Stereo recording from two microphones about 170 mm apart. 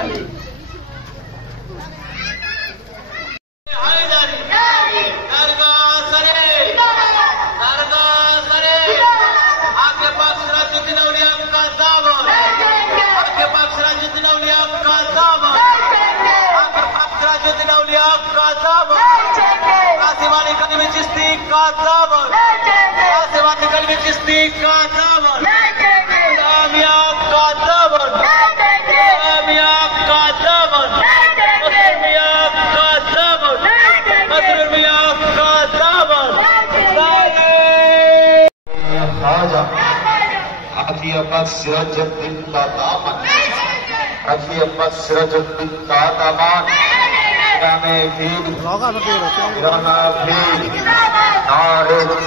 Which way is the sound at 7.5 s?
50° right (ahead or behind).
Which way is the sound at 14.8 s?
25° right (ahead or behind).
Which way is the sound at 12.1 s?
20° right (ahead or behind).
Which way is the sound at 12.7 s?
50° right (ahead or behind).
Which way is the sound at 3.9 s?
50° right (ahead or behind).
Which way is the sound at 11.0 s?
50° right (ahead or behind).